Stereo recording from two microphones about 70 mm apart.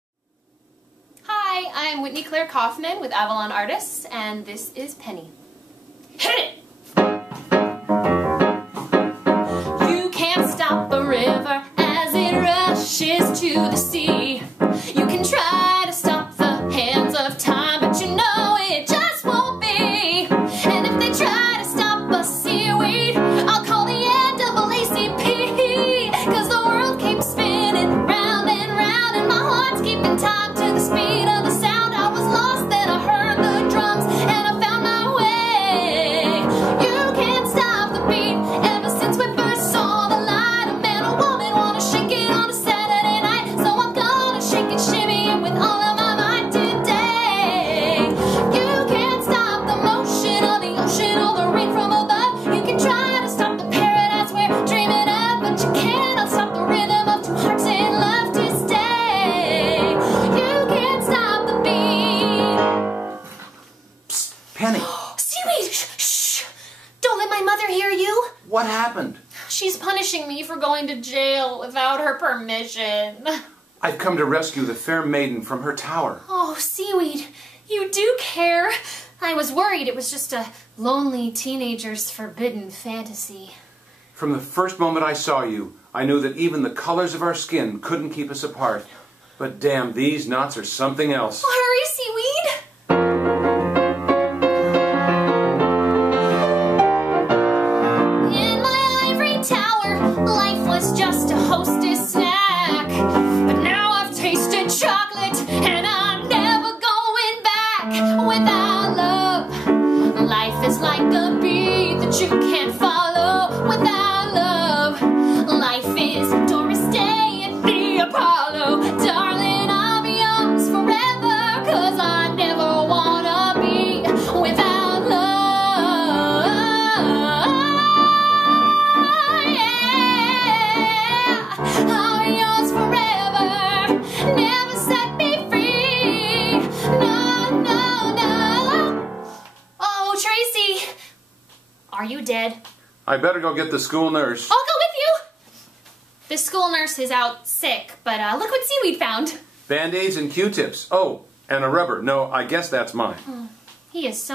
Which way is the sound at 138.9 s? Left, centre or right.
Centre.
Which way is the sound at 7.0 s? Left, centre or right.
Right.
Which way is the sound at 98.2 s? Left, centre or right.
Centre.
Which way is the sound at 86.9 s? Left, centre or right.
Right.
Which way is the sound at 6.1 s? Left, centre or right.
Centre.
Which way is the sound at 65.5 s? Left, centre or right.
Centre.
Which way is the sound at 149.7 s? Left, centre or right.
Centre.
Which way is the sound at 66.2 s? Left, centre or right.
Centre.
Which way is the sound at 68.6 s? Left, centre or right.
Centre.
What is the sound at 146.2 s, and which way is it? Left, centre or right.
A woman's voice, centre.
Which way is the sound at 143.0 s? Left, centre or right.
Centre.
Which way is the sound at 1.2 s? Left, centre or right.
Centre.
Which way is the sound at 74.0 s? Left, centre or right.
Centre.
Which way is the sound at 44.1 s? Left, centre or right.
Centre.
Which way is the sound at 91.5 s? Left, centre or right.
Centre.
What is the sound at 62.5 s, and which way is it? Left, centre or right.
Music, centre.